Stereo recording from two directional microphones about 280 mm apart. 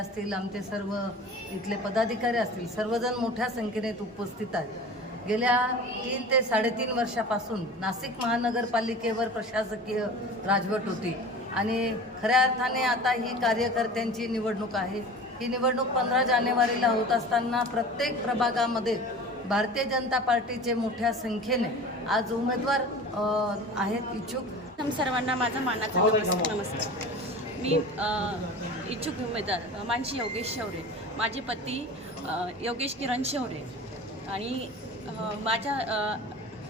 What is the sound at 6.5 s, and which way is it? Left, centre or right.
A woman's voice, centre.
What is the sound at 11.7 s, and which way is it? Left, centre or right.
A woman's voice, centre.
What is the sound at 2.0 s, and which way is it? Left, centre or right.
A woman's voice, centre.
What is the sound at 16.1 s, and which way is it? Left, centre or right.
A woman's voice, centre.